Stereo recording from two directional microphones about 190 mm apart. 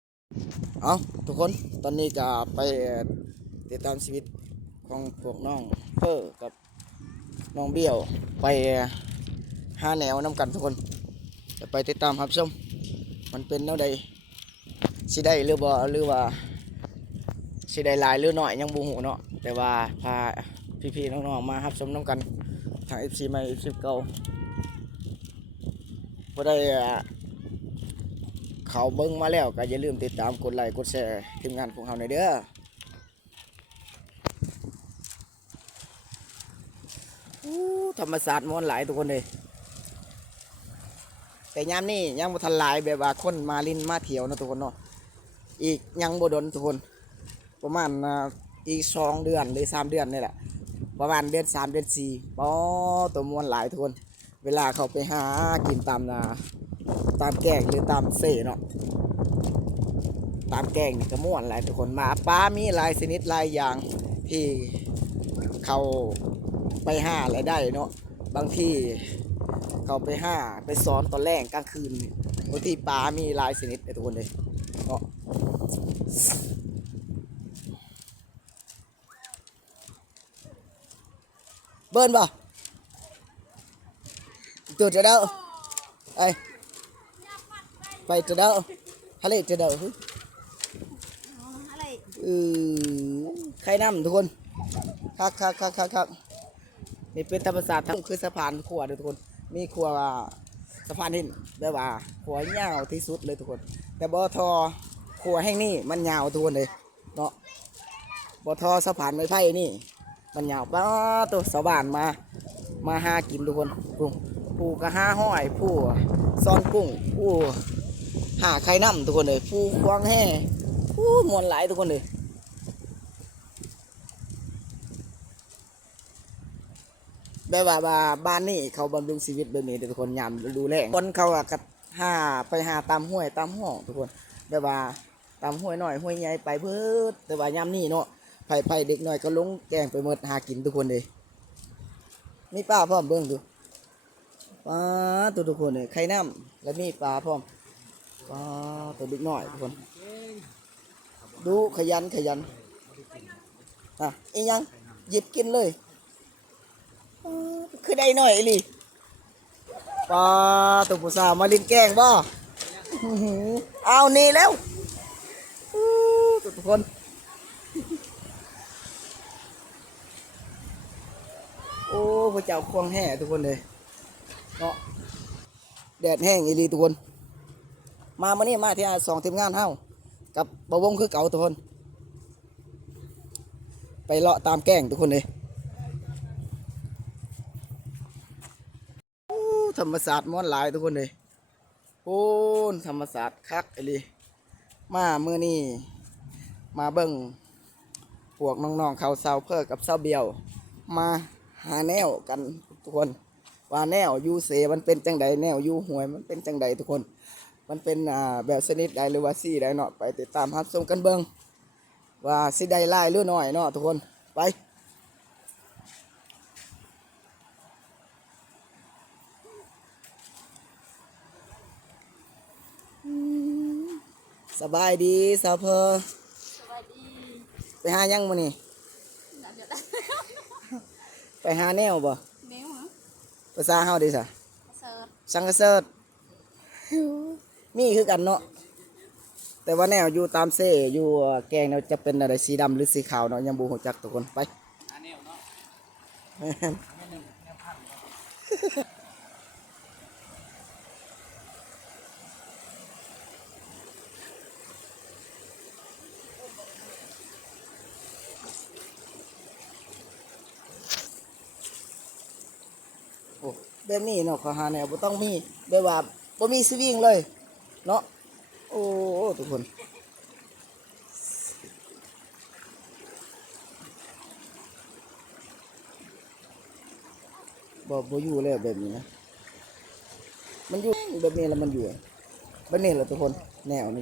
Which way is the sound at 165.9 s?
10° right (ahead or behind).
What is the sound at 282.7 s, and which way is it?
Speech, 45° right (ahead or behind).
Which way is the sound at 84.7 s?
20° right (ahead or behind).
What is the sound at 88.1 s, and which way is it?
Speech, 25° right (ahead or behind).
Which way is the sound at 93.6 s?
30° right (ahead or behind).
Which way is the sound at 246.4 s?
15° right (ahead or behind).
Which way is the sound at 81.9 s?
25° right (ahead or behind).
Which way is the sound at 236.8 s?
20° right (ahead or behind).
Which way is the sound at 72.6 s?
Centre (ahead or behind).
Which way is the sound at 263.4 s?
10° right (ahead or behind).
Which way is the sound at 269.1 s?
15° right (ahead or behind).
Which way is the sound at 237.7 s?
30° right (ahead or behind).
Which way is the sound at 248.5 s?
20° right (ahead or behind).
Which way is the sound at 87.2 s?
5° right (ahead or behind).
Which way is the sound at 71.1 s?
15° right (ahead or behind).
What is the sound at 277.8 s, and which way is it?
Speech, 10° right (ahead or behind).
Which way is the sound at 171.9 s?
15° right (ahead or behind).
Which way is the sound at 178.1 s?
20° right (ahead or behind).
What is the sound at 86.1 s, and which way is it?
Speech, 25° right (ahead or behind).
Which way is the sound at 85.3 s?
5° right (ahead or behind).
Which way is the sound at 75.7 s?
10° right (ahead or behind).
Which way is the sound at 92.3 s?
20° right (ahead or behind).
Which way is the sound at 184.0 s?
30° right (ahead or behind).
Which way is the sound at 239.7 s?
15° right (ahead or behind).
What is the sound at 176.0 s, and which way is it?
A man's voice, 20° right (ahead or behind).